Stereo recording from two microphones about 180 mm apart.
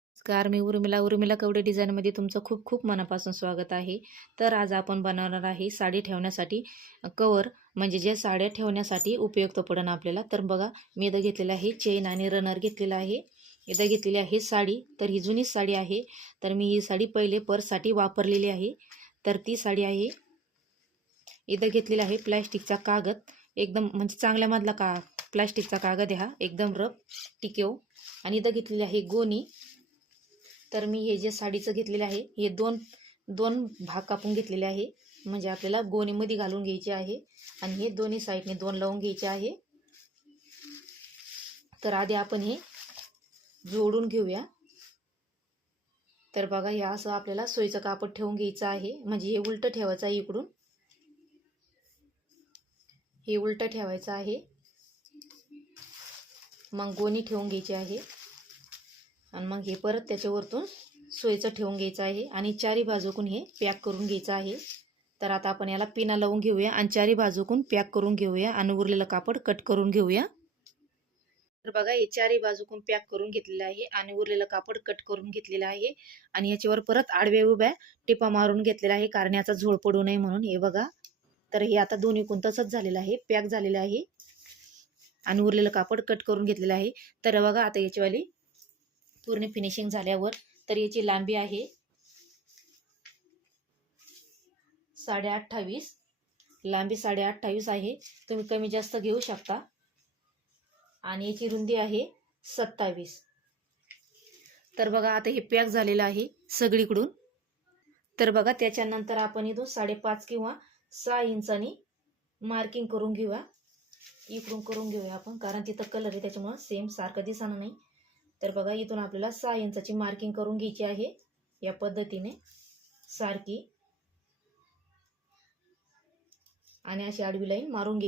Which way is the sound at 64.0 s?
30° right (ahead or behind).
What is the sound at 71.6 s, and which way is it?
Speech, 55° right (ahead or behind).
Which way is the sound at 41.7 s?
30° right (ahead or behind).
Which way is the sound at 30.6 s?
35° right (ahead or behind).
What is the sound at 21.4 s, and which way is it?
A woman's voice, 45° right (ahead or behind).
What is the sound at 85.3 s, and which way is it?
A woman's voice, 50° right (ahead or behind).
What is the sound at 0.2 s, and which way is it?
Speech, 60° right (ahead or behind).